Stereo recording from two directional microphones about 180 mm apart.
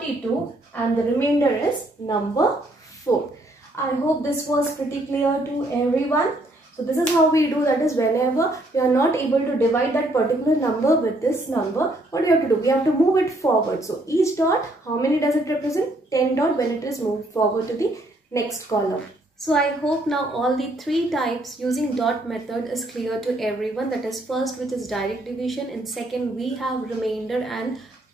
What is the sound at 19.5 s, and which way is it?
A woman's voice, 5° left (ahead or behind).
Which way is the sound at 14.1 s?
15° left (ahead or behind).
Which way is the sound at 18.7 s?
30° left (ahead or behind).